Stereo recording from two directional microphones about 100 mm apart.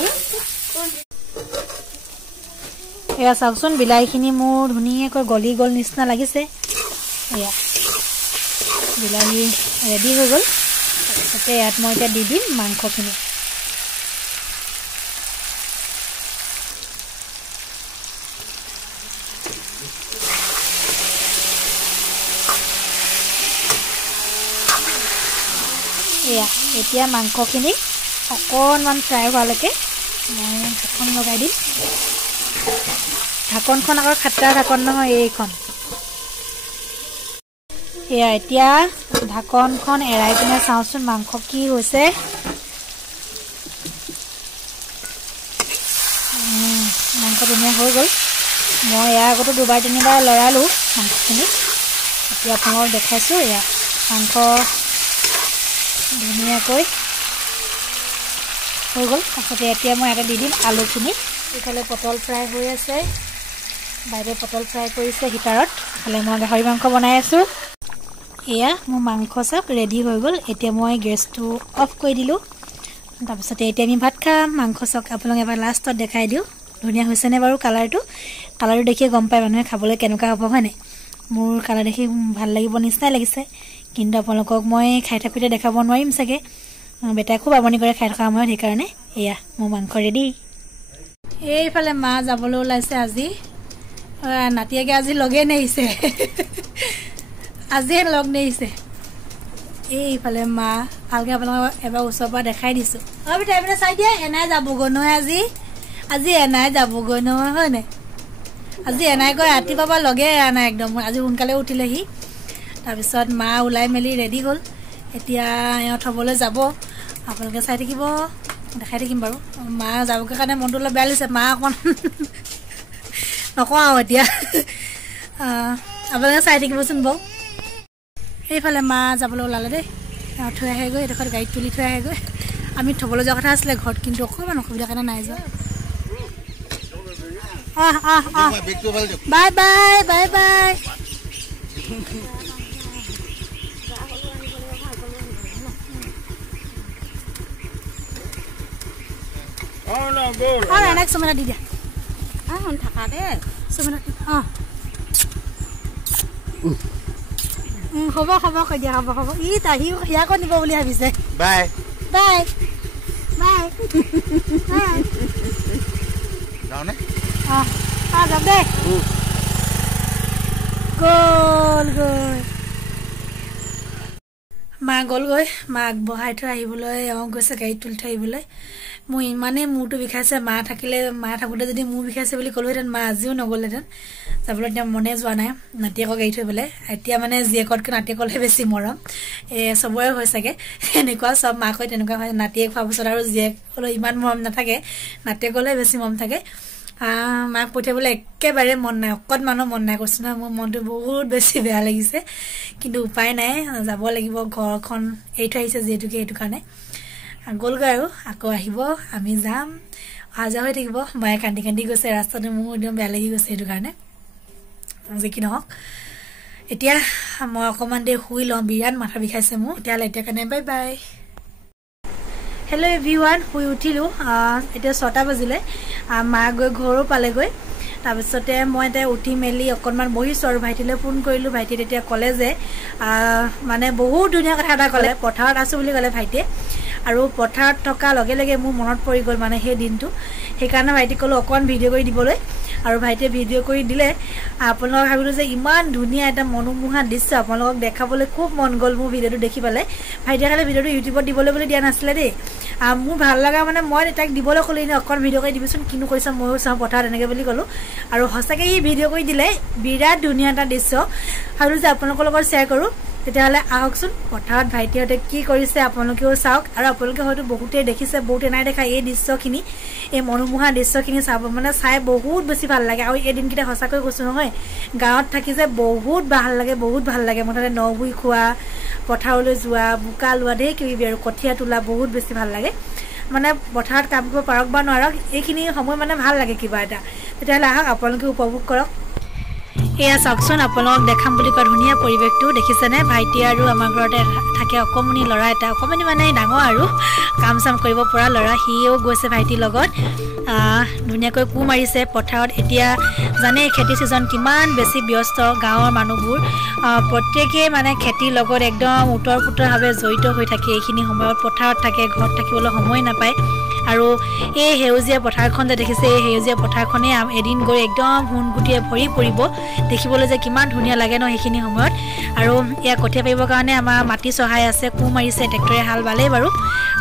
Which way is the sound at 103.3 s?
5° left (ahead or behind).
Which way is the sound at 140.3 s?
30° right (ahead or behind).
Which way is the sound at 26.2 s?
Centre (ahead or behind).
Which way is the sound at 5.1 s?
20° left (ahead or behind).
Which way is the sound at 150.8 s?
20° right (ahead or behind).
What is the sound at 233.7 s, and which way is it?
Speech, 10° left (ahead or behind).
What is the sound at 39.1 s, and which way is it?
Speech, centre (ahead or behind).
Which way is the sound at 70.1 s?
Centre (ahead or behind).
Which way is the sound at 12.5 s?
15° left (ahead or behind).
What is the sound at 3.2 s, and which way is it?
Stir, 5° right (ahead or behind).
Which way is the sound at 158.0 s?
25° right (ahead or behind).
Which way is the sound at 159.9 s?
30° right (ahead or behind).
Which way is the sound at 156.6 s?
50° right (ahead or behind).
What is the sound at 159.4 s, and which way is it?
Speech, 20° right (ahead or behind).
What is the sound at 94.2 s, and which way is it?
A woman's voice, centre (ahead or behind).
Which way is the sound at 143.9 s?
30° left (ahead or behind).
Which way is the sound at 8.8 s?
5° right (ahead or behind).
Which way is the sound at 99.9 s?
15° right (ahead or behind).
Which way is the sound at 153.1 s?
10° left (ahead or behind).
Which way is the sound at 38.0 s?
5° right (ahead or behind).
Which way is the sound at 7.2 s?
Centre (ahead or behind).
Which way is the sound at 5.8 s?
5° left (ahead or behind).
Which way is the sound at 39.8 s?
Centre (ahead or behind).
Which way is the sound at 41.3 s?
10° right (ahead or behind).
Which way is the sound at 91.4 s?
Centre (ahead or behind).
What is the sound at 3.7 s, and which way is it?
Speech, 10° right (ahead or behind).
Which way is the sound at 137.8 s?
15° right (ahead or behind).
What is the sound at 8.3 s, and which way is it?
Sizzle, centre (ahead or behind).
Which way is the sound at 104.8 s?
15° right (ahead or behind).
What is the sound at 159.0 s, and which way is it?
Speech, 45° right (ahead or behind).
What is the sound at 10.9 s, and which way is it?
Speech, 5° right (ahead or behind).